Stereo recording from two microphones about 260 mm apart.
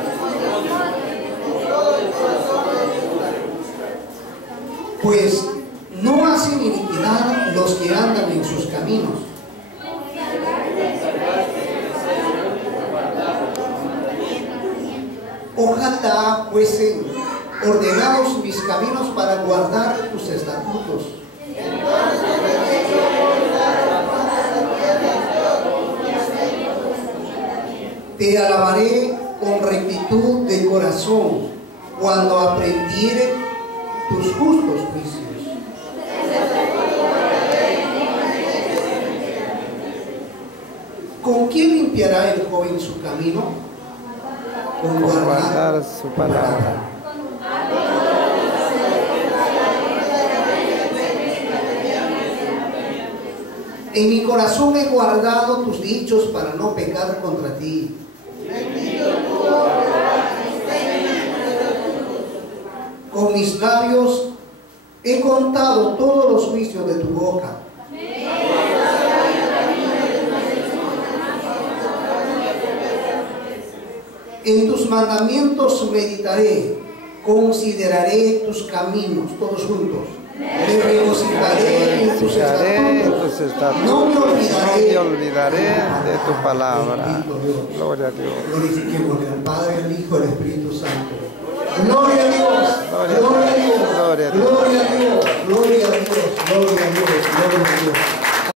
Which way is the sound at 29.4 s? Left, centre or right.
Centre.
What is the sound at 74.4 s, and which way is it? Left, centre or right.
A woman's voice, centre.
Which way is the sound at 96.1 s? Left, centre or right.
Centre.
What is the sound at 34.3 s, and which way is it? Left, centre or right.
Speech, centre.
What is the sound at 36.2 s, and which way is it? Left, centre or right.
Chatter, centre.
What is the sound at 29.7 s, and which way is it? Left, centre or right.
Music, centre.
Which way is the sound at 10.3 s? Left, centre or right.
Centre.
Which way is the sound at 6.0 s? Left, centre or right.
Centre.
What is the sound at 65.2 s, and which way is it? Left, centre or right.
Speech, centre.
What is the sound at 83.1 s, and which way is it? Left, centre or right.
A man's voice, centre.